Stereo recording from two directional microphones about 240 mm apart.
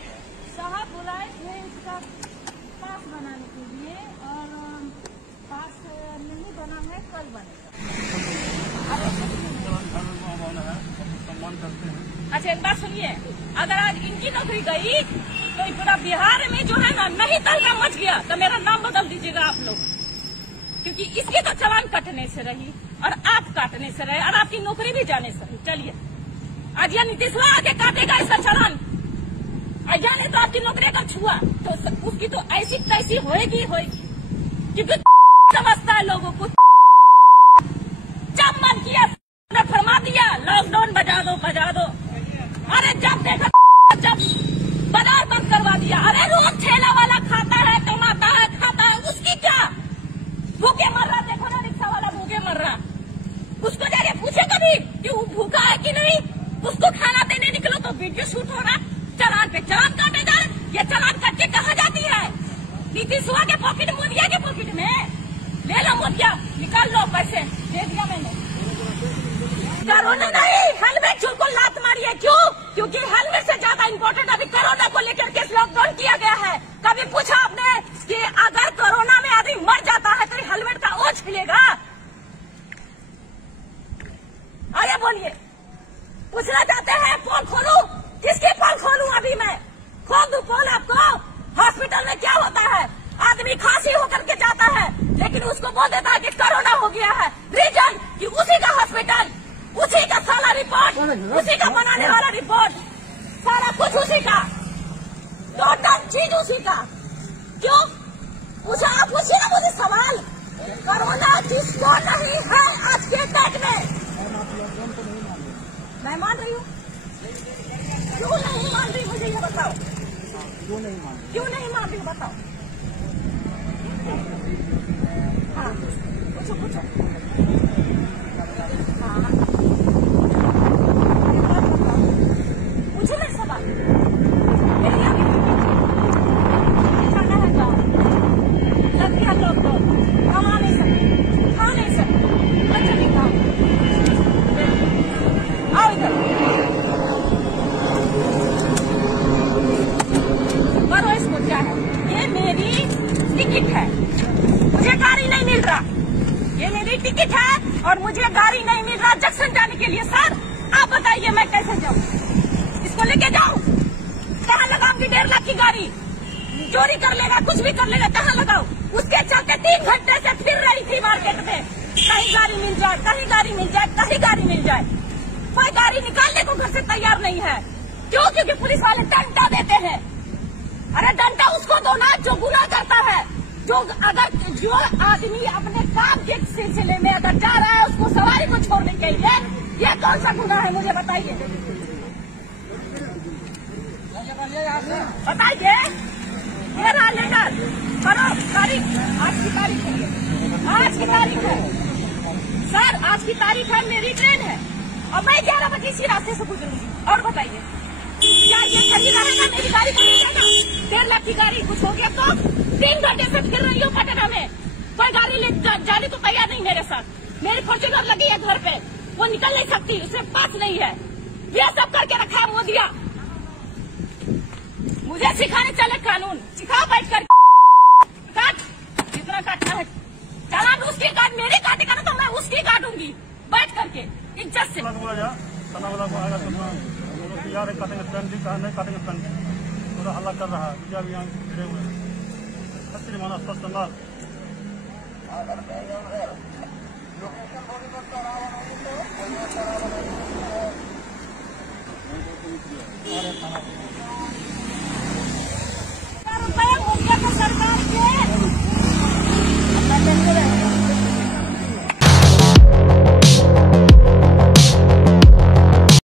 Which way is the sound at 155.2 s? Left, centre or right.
Centre.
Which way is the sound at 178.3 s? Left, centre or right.
Centre.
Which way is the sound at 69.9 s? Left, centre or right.
Centre.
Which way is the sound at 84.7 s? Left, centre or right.
Centre.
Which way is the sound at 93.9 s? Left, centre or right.
Centre.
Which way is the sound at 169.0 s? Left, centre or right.
Centre.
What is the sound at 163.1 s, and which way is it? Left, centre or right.
Speech, centre.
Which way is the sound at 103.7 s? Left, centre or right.
Centre.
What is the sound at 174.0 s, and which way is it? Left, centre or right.
Speech, centre.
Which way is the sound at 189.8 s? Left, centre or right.
Centre.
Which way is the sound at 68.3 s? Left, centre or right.
Left.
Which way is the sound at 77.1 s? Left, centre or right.
Centre.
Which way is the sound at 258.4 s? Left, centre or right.
Centre.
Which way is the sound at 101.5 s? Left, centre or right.
Centre.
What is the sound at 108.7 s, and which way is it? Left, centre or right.
Speech, centre.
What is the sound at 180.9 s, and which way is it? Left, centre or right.
Speech, centre.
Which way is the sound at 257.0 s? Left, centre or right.
Centre.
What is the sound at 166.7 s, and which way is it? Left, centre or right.
Speech, centre.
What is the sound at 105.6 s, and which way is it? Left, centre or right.
Speech, centre.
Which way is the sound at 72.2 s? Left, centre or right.
Centre.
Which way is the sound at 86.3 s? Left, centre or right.
Centre.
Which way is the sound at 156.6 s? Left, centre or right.
Centre.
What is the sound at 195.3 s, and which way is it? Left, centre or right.
Speech, centre.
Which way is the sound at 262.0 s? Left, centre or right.
Centre.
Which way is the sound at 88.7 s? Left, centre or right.
Centre.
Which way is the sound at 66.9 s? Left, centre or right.
Centre.